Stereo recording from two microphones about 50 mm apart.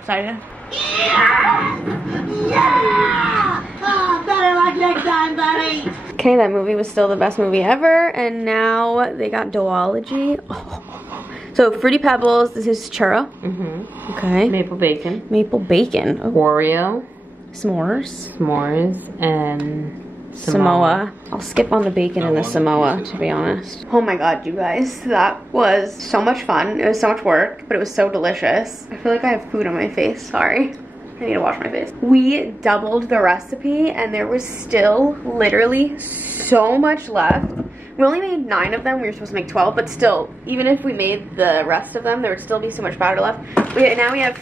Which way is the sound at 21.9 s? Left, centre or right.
Centre.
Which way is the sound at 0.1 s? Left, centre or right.
Right.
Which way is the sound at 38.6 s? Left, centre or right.
Right.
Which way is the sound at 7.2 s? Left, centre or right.
Left.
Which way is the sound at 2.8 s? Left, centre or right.
Right.